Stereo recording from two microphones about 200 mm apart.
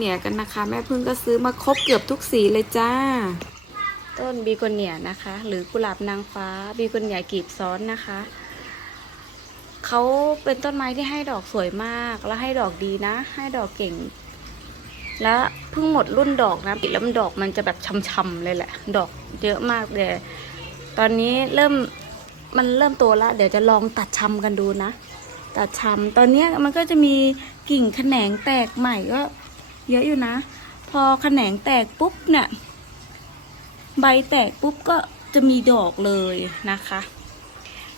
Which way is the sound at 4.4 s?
5° right (ahead or behind).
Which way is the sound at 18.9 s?
40° right (ahead or behind).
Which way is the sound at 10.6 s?
Centre (ahead or behind).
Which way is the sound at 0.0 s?
Centre (ahead or behind).